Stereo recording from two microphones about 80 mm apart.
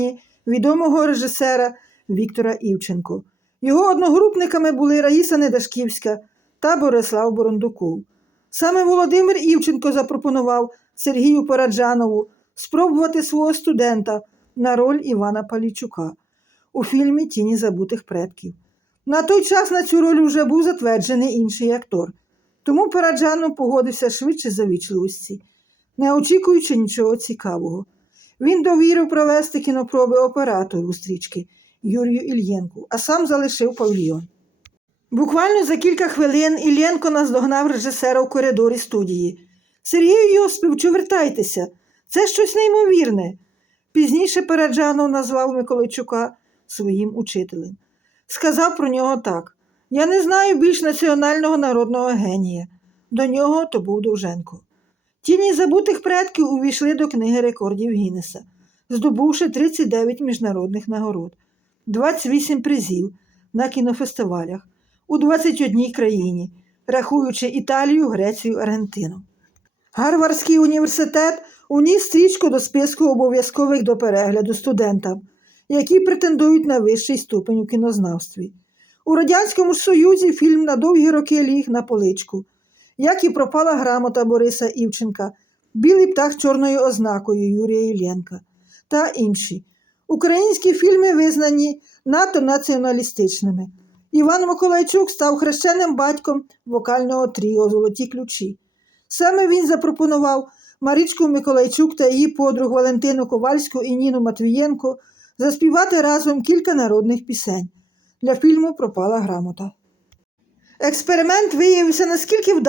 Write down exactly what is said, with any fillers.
відомого режисера Віктора Івченко. Його одногрупниками були Раїса Недашківська та Борислав Бурундуков. Саме Володимир Івченко запропонував Сергію Параджанову спробувати свого студента на роль Івана Палійчука у фільмі «Тіні забутих предків». На той час на цю роль вже був затверджений інший актор, тому Параджанов погодився швидше за ввічливості, не очікуючи нічого цікавого. Він довірив провести кінопроби оператору стрічки Юрію Ільєнку, а сам залишив павільйон. Буквально за кілька хвилин Ільєнко наздогнав режисера в коридорі студії. «Сергію Йосиповичу, вертайтеся! Це щось неймовірне!» Пізніше Параджанов назвав Миколайчука своїм учителем. Сказав про нього так: «Я не знаю більш національного народного генія. До нього то був Довженко». «Тіні забутих предків» увійшли до книги рекордів Гіннеса, здобувши тридцять дев'ять міжнародних нагород, двадцять вісім призів на кінофестивалях у двадцять одній країні, рахуючи Італію, Грецію, Аргентину. Гарвардський університет уніс стрічку до списку обов'язкових до перегляду студентам, які претендують на вищий ступень у кінознавстві. У Радянському Союзі фільм на довгі роки ліг на поличку, як і «Пропала грамота» Бориса Івченка, «Білий птах з чорною ознакою» Юрія Іллєнка та інші. Українські фільми визнані надто націоналістичними. Іван Миколайчук став хрещеним батьком вокального тріо «Золоті ключі». Саме він запропонував Марічку Миколайчук та її подруг Валентину Ковальську і Ніну Матвієнко заспівати разом кілька народних пісень для фільму «Пропала грамота». Експеримент виявився наскільки вдалим,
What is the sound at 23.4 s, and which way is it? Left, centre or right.
Speech, left.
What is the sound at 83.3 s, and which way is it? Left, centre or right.
Speech, left.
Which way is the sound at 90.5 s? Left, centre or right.
Left.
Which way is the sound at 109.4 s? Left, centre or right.
Left.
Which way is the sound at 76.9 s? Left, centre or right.
Left.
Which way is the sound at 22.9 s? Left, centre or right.
Left.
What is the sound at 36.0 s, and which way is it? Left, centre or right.
Speech, left.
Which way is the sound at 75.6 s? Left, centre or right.
Left.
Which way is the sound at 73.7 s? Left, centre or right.
Left.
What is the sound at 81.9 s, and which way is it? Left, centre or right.
Speech, left.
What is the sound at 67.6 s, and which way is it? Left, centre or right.
Speech, left.